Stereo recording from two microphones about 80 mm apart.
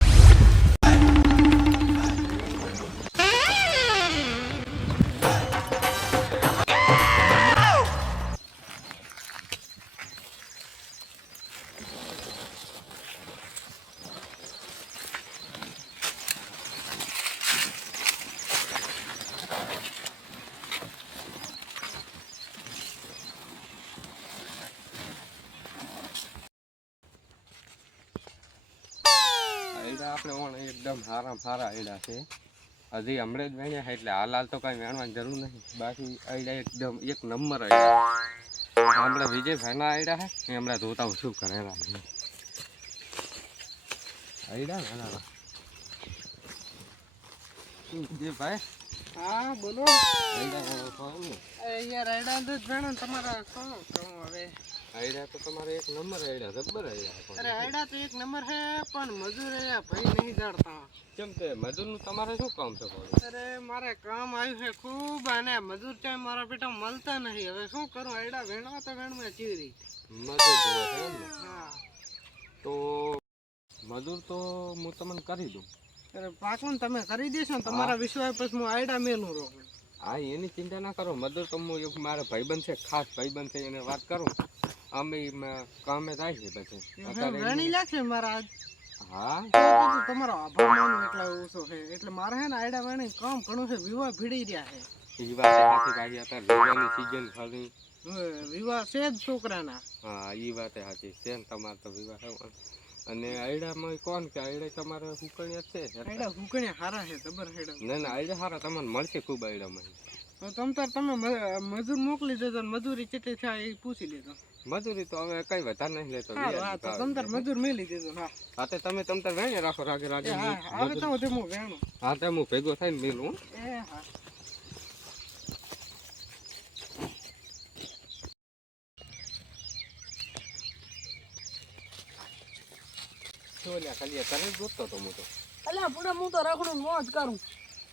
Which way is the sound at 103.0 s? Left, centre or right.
Centre.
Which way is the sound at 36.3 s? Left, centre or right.
Centre.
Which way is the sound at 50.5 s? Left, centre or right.
Left.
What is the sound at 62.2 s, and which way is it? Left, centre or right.
Speech, left.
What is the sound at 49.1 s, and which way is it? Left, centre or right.
Speech, left.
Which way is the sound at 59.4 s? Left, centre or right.
Left.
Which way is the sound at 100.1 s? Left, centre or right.
Left.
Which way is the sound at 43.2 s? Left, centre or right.
Centre.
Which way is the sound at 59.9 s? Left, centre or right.
Left.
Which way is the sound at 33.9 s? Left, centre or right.
Centre.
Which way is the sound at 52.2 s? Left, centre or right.
Left.